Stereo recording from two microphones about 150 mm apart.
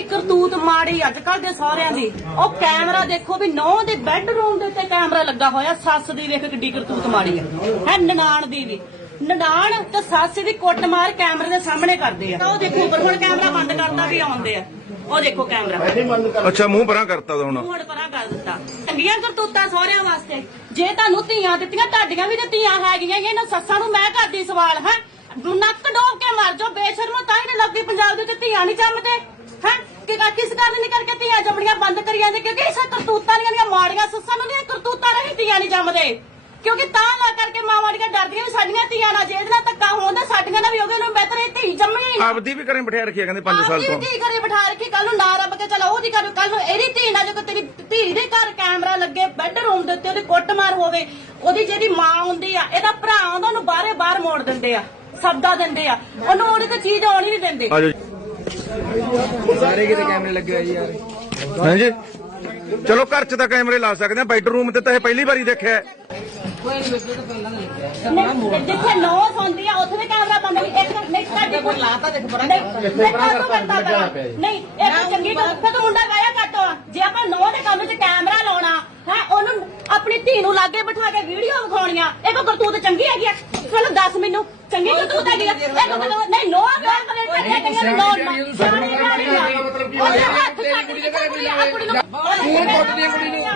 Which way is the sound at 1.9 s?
15° right (ahead or behind).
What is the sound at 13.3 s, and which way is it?
Speech, 45° right (ahead or behind).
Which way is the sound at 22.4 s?
35° right (ahead or behind).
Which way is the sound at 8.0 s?
45° right (ahead or behind).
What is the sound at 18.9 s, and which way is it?
A woman's voice, 50° right (ahead or behind).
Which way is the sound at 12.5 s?
85° right.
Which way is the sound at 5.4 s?
30° right (ahead or behind).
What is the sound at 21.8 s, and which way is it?
A man's voice, centre (ahead or behind).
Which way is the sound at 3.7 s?
Centre (ahead or behind).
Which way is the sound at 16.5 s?
5° left (ahead or behind).